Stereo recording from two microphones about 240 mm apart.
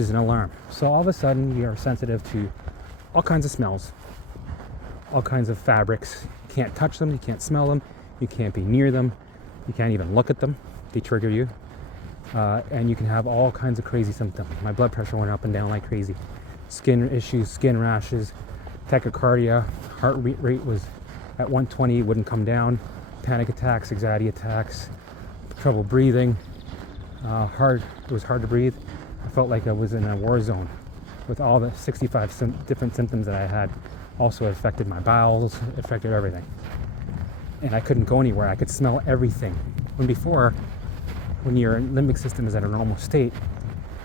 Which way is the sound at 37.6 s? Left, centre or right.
Left.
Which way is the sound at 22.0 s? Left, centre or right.
Left.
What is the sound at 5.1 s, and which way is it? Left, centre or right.
Speech, left.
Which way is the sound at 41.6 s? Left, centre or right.
Left.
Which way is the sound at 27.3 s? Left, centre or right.
Left.